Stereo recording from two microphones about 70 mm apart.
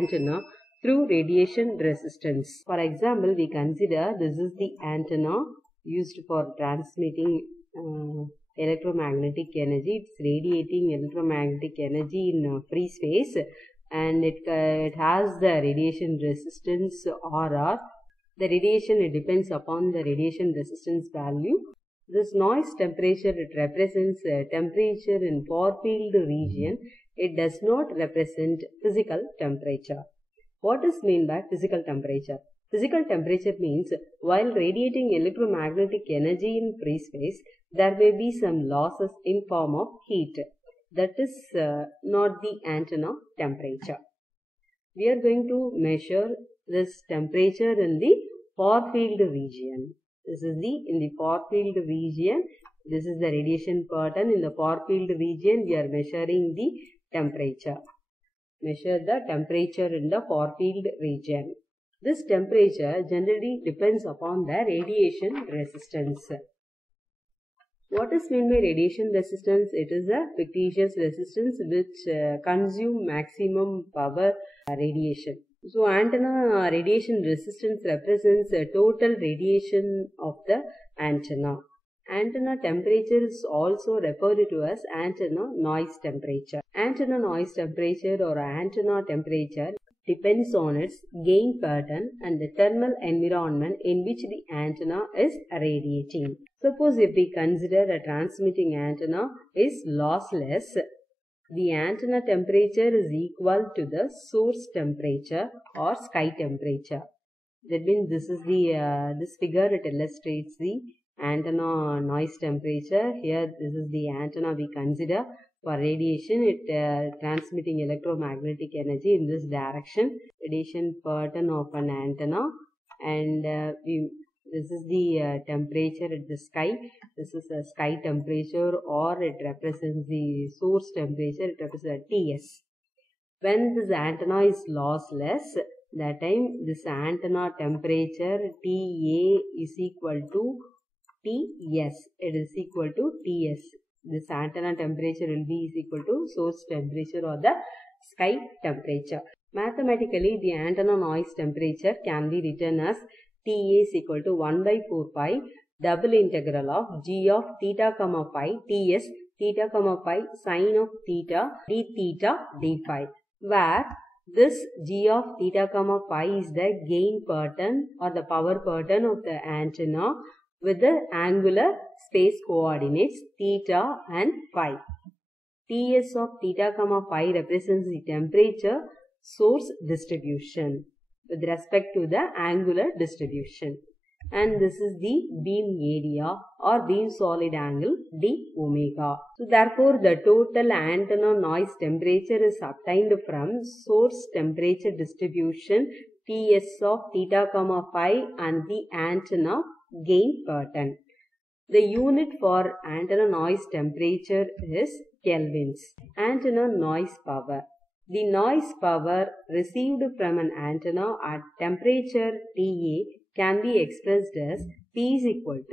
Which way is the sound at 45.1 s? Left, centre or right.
Centre.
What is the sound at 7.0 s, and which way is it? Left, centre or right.
Speech, centre.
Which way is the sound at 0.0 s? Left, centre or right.
Centre.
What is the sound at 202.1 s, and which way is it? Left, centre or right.
A woman's voice, centre.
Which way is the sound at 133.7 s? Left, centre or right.
Centre.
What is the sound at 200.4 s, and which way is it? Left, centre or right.
A woman's voice, centre.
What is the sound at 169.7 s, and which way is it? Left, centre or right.
A woman's voice, centre.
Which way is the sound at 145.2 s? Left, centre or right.
Centre.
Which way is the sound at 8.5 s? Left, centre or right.
Centre.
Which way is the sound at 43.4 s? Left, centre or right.
Centre.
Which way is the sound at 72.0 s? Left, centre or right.
Centre.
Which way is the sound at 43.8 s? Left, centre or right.
Centre.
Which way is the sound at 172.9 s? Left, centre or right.
Centre.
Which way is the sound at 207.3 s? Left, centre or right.
Centre.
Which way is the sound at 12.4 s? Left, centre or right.
Centre.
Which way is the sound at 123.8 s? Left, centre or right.
Centre.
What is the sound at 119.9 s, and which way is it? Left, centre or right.
Speech, centre.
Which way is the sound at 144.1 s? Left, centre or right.
Centre.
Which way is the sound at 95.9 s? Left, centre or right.
Centre.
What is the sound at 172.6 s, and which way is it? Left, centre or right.
A woman's voice, centre.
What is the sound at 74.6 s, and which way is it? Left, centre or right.
A woman's voice, centre.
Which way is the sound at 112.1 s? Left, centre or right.
Centre.